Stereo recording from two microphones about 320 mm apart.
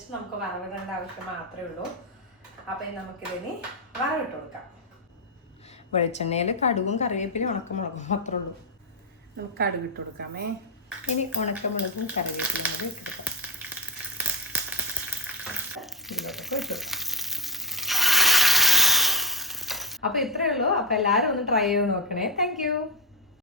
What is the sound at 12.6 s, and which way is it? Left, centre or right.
A woman's voice, centre.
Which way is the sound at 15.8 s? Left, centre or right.
Centre.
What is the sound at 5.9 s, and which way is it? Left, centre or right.
A woman's voice, centre.